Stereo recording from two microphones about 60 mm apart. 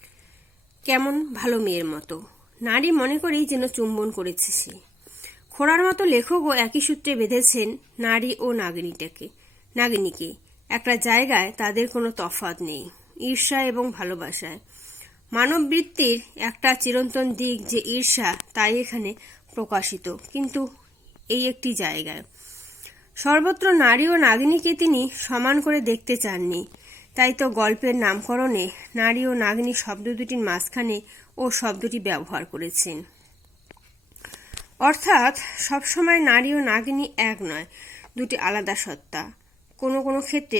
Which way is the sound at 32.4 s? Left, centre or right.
Right.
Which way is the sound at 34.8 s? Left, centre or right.
Right.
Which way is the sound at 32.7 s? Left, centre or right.
Right.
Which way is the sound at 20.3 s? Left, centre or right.
Right.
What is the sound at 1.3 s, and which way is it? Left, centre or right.
A woman's voice, right.